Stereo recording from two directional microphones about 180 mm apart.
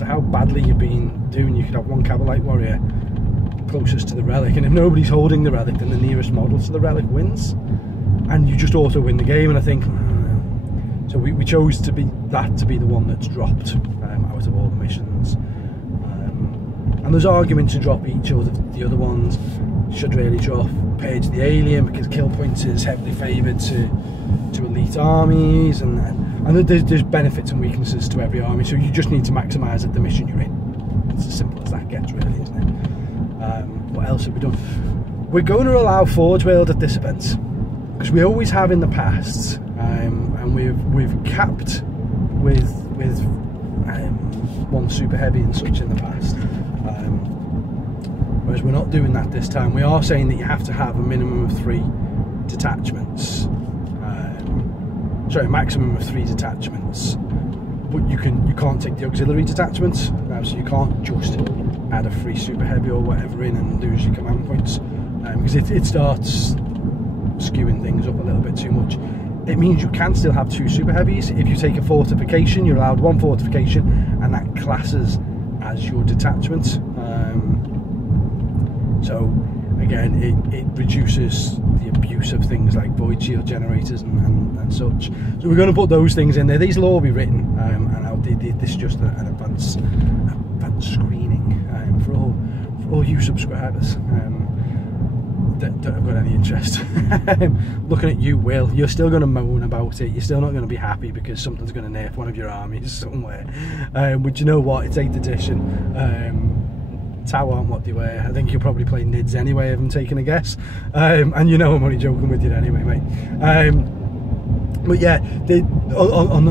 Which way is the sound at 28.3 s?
15° left (ahead or behind).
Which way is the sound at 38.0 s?
15° left (ahead or behind).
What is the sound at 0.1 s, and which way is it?
Speech, 15° left (ahead or behind).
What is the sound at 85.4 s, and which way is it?
Speech, 15° left (ahead or behind).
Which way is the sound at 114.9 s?
15° left (ahead or behind).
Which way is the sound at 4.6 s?
15° left (ahead or behind).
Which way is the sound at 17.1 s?
15° left (ahead or behind).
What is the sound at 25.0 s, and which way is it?
Speech, 15° left (ahead or behind).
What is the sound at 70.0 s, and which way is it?
Speech, 10° left (ahead or behind).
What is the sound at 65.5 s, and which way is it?
Speech, 15° left (ahead or behind).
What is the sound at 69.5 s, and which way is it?
Speech, 15° left (ahead or behind).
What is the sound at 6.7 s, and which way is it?
Speech, 15° left (ahead or behind).